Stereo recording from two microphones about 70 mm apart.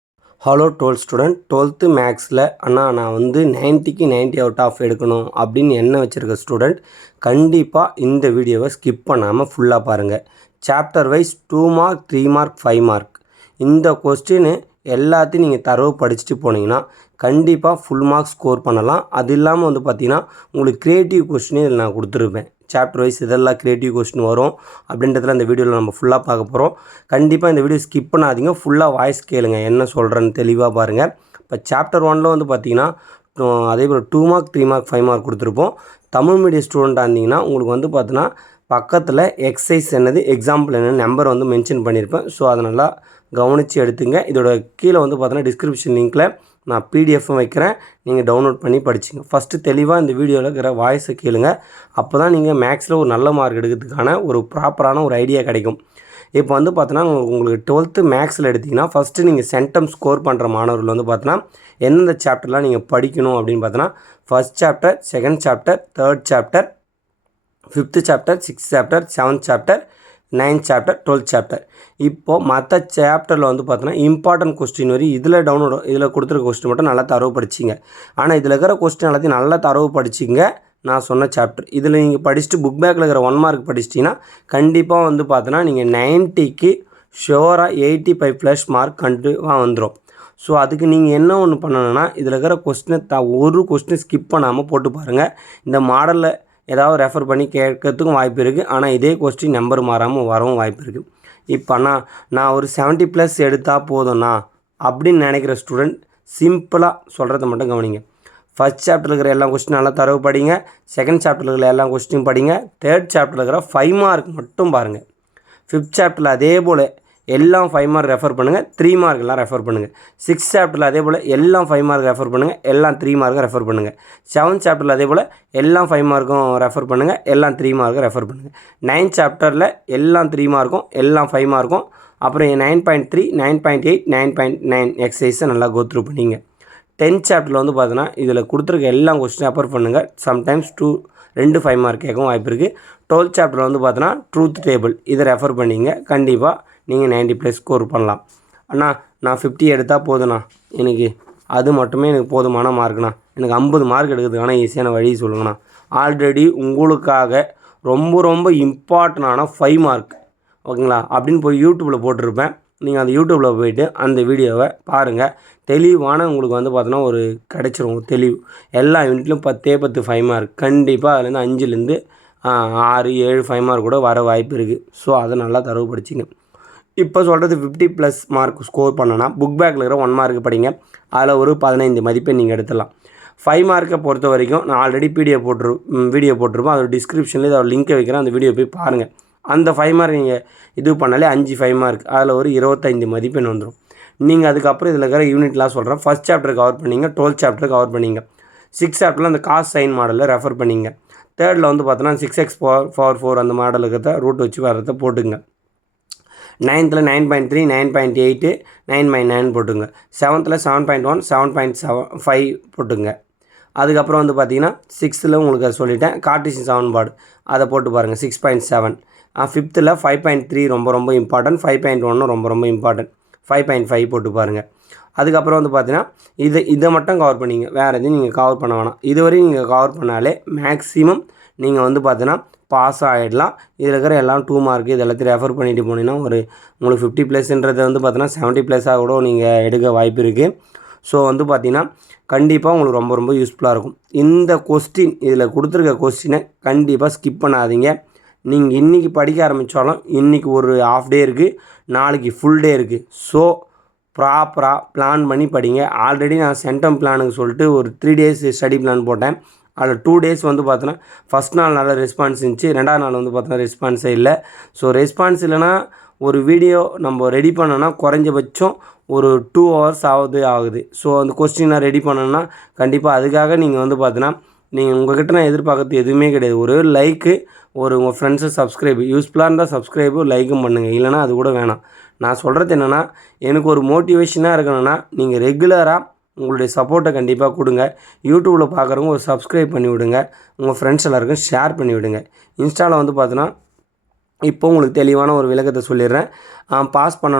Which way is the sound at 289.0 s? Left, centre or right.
Right.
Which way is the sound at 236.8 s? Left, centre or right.
Right.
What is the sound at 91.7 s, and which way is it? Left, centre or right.
Speech, centre.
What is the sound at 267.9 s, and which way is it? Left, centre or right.
Speech, right.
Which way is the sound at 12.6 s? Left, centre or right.
Right.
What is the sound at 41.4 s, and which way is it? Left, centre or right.
Speech, right.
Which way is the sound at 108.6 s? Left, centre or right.
Right.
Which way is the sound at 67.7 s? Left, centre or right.
Right.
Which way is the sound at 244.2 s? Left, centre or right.
Right.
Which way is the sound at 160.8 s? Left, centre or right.
Right.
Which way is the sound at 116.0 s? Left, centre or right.
Right.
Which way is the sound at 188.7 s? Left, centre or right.
Right.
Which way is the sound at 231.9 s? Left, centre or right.
Right.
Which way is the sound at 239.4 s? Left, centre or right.
Right.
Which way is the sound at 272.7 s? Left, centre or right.
Right.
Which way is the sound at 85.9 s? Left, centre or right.
Right.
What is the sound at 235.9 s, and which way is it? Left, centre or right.
A man's voice, right.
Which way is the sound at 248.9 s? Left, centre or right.
Right.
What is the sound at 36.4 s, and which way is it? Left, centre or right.
Speech, right.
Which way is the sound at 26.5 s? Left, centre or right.
Right.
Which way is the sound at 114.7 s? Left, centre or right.
Right.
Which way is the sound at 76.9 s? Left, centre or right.
Right.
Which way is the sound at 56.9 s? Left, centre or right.
Right.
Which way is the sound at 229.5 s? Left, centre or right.
Right.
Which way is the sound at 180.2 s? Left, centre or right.
Right.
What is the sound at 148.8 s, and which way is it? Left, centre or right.
Speech, right.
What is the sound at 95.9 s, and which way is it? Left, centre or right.
Speech, right.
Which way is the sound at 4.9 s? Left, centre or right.
Right.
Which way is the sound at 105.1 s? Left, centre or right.
Right.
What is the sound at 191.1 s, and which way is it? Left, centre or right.
Speech, right.